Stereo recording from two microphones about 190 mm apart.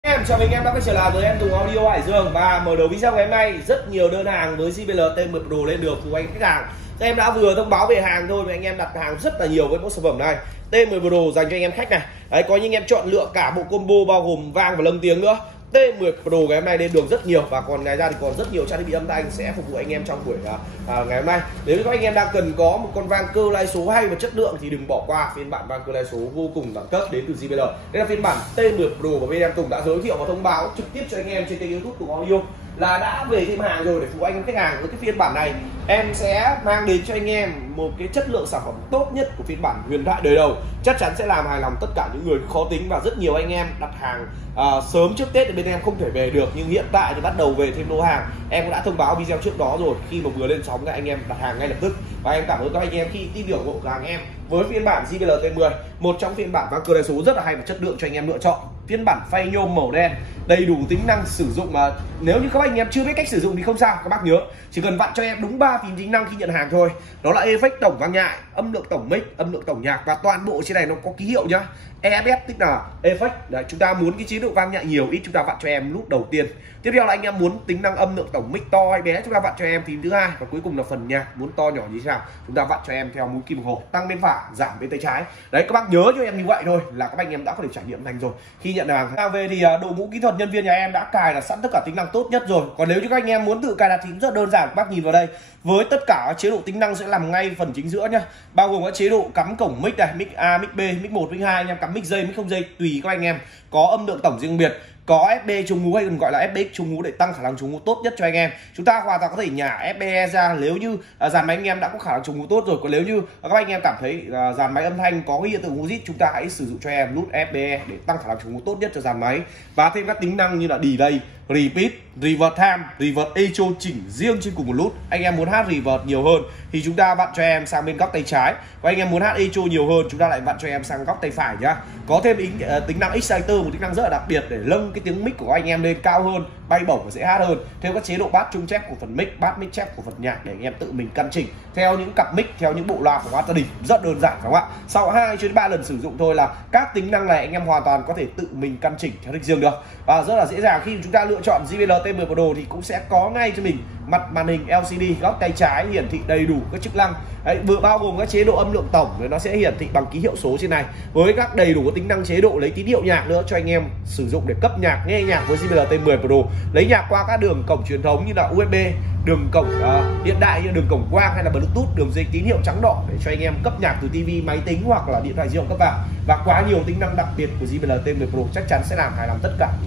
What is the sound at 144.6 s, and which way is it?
Speech, 60° right (ahead or behind).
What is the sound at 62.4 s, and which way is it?
Speech, 60° right (ahead or behind).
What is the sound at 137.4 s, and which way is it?
Speech, centre (ahead or behind).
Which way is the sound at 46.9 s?
35° right (ahead or behind).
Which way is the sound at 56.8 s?
60° right (ahead or behind).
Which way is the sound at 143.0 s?
40° right (ahead or behind).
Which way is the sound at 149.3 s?
60° right (ahead or behind).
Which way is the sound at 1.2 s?
Centre (ahead or behind).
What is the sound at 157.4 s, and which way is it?
Speech, 45° right (ahead or behind).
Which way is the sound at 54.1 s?
45° right (ahead or behind).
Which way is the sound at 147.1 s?
60° right (ahead or behind).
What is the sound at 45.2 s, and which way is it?
Speech, 35° right (ahead or behind).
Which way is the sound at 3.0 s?
35° right (ahead or behind).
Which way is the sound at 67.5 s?
60° right (ahead or behind).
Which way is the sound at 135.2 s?
50° right (ahead or behind).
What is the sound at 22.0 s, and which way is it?
Speech, 35° right (ahead or behind).